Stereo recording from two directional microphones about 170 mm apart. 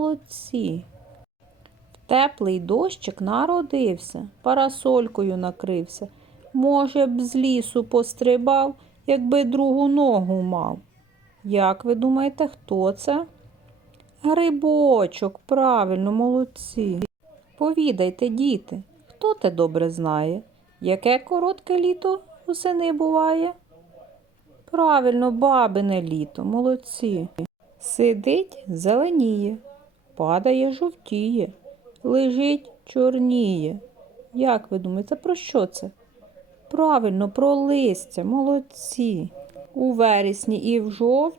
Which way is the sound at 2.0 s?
35° right (ahead or behind).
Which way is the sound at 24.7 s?
30° right (ahead or behind).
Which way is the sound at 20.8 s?
35° right (ahead or behind).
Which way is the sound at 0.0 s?
30° right (ahead or behind).